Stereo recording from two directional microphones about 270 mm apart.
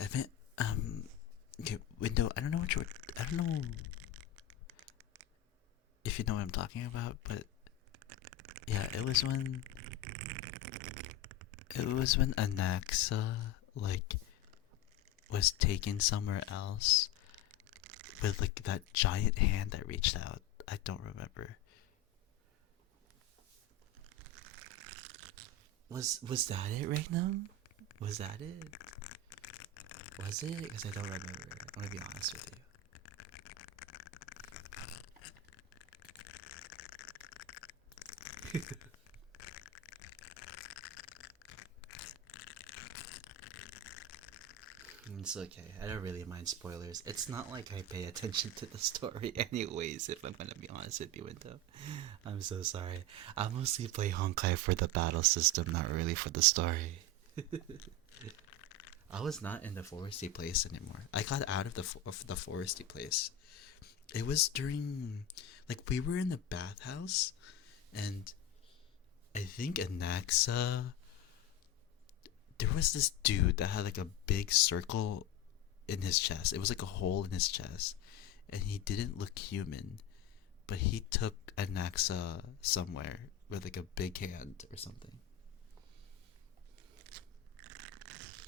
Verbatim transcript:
admit, um, okay, window, I don't know what you're, I don't know if you know what I'm talking about, but yeah, it was when, it was when Anaxa, like, was taken somewhere else with, like, that giant hand that reached out. I don't remember. Was, was that it right now? Was that it? Was it? Because I don't remember. I'm gonna be honest with you. It's okay. I don't really mind spoilers. It's not like I pay attention to the story anyways, if I'm gonna be honest with you, Window. I'm so sorry. I mostly play Honkai for the battle system, not really for the story. I was not in the foresty place anymore. I got out of the of the foresty place. It was during, like, we were in the bathhouse, and I think Anaxa, there was this dude that had like a big circle in his chest. It was like a hole in his chest, and he didn't look human, but he took Anaxa somewhere with like a big hand or something.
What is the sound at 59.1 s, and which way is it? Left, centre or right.
Speech, centre.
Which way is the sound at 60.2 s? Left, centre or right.
Left.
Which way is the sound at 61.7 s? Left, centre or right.
Left.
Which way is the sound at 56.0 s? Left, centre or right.
Right.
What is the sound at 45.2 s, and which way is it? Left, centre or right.
Speech, centre.